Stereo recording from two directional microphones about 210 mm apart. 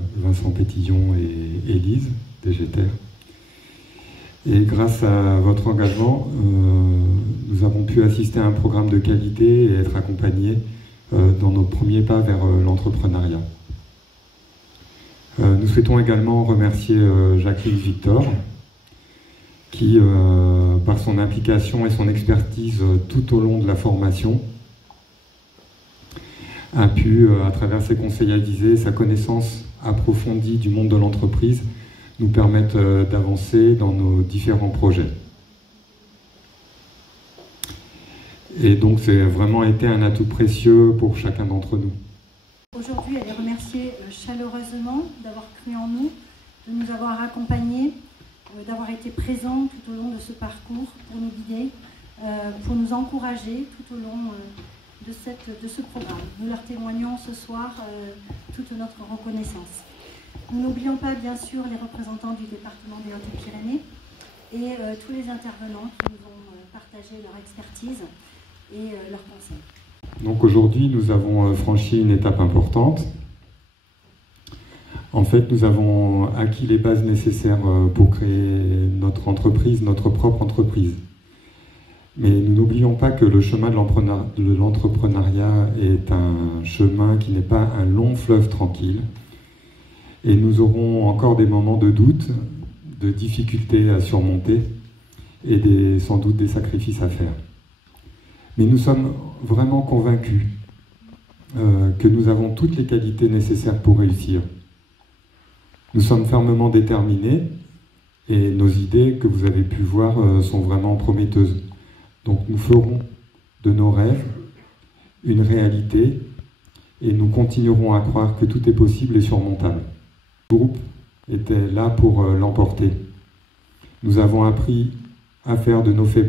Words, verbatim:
Vincent Pétillon et Élise, D G T E R. Et grâce à votre engagement, euh, nous avons pu assister à un programme de qualité et être accompagnés euh, dans nos premiers pas vers euh, l'entrepreneuriat. Euh, nous souhaitons également remercier euh, Jacqueline Victor, qui, euh, par son implication et son expertise euh, tout au long de la formation, a pu, euh, à travers ses conseils avisés, sa connaissance approfondie du monde de l'entreprise, nous permettre euh, d'avancer dans nos différents projets. Et donc, c'est vraiment été un atout précieux pour chacun d'entre nous. Aujourd'hui, elle est remerciée chaleureusement d'avoir cru en nous, de nous avoir accompagnés, d'avoir été présent tout au long de ce parcours pour nous guider, pour nous encourager tout au long de, cette, de ce programme. Nous leur témoignons ce soir toute notre reconnaissance. Nous n'oublions pas bien sûr les représentants du département des Hautes-Pyrénées et tous les intervenants qui nous ont partagé leur expertise et leurs conseils. Donc aujourd'hui, nous avons franchi une étape importante. En fait, nous avons acquis les bases nécessaires pour créer notre entreprise, notre propre entreprise. Mais nous n'oublions pas que le chemin de l'entrepreneuriat est un chemin qui n'est pas un long fleuve tranquille. Et nous aurons encore des moments de doute, de difficultés à surmonter et des, sans doute des sacrifices à faire. Mais nous sommes vraiment convaincus euh, que nous avons toutes les qualités nécessaires pour réussir. Nous sommes fermement déterminés et nos idées que vous avez pu voir euh, sont vraiment prometteuses. Donc nous ferons de nos rêves une réalité et nous continuerons à croire que tout est possible et surmontable. Le groupe était là pour euh, l'emporter. Nous avons appris à faire de nos faiblesses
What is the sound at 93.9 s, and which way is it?
Mantra, 40° left (ahead or behind).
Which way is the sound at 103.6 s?
40° left (ahead or behind).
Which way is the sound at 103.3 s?
25° left (ahead or behind).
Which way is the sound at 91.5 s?
30° left (ahead or behind).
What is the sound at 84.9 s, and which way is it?
Mantra, 35° left (ahead or behind).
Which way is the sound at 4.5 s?
35° left (ahead or behind).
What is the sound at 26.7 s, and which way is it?
A man's voice, 40° left (ahead or behind).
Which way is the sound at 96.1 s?
35° left (ahead or behind).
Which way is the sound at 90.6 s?
30° left (ahead or behind).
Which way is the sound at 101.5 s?
40° left (ahead or behind).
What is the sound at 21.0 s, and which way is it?
A man's voice, 40° left (ahead or behind).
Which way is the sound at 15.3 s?
40° left (ahead or behind).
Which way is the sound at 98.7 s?
40° left (ahead or behind).